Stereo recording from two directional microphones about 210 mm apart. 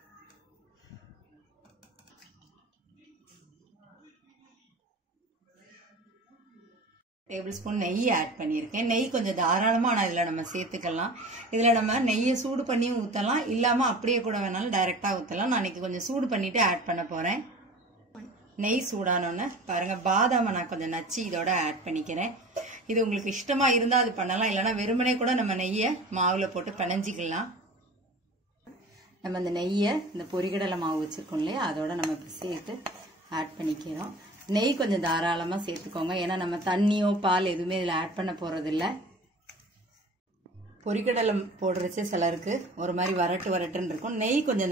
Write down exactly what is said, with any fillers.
Table spoon நெய் add பண்ணியிருக்கேன். நெய் கொஞ்சம் தாராளமாக நான் இதில் நம்ம சேர்த்துக்கலாம். இதில் நம்ம நெய்யை சூடு பண்ணியும் ஊற்றலாம், இல்லாமல் அப்படியே கூட வேணாலும் டைரெக்டாக ஊற்றலாம். நான் இன்றைக்கி கொஞ்சம் சூடு பண்ணிவிட்டு ஆட் பண்ண போகிறேன். நெய் சூடானோன்னு பாருங்கள், பாதாமை நான் கொஞ்சம் நச்சு இதோட ஆட் பண்ணிக்கிறேன். இது உங்களுக்கு இஷ்டமாக இருந்தால் அது பண்ணலாம், இல்லைனா வெறுமனே கூட நம்ம நெய்யை மாவில் போட்டு பிணைஞ்சிக்கலாம். நம்ம இந்த நெய்யை இந்த பொரிகடலை மாவு வச்சுருக்கோம் இல்லையா, அதோட நம்ம இப்போ சேர்த்து ஆட் பண்ணிக்கிறோம். நெய் கொஞ்சம் தாராளமாக சேர்த்துக்கோங்க, ஏன்னா நம்ம தண்ணியோ பால் எதுவுமே இதில் ஆட் பண்ண போகிறதில்ல. பொரிகடலை போடுறச்சு சிலருக்கு ஒரு மாதிரி வரட்டு வரட்டுன்னு இருக்கும். நெய் கொஞ்சம்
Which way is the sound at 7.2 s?
35° right (ahead or behind).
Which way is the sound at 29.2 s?
20° right (ahead or behind).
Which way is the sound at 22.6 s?
35° right (ahead or behind).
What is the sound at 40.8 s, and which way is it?
Speech, 35° right (ahead or behind).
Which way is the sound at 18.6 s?
40° right (ahead or behind).